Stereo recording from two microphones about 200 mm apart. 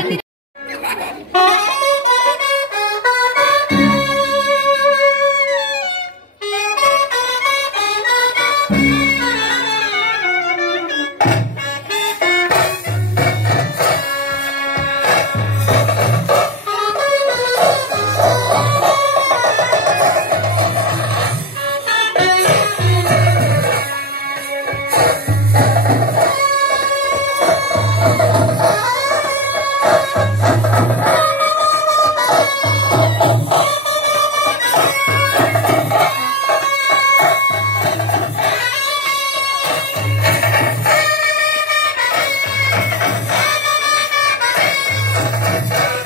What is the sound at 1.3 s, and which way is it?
Music, 35° left (ahead or behind).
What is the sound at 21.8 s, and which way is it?
Music, 30° right (ahead or behind).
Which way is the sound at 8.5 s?
60° left (ahead or behind).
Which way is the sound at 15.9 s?
45° left (ahead or behind).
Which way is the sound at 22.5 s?
55° right (ahead or behind).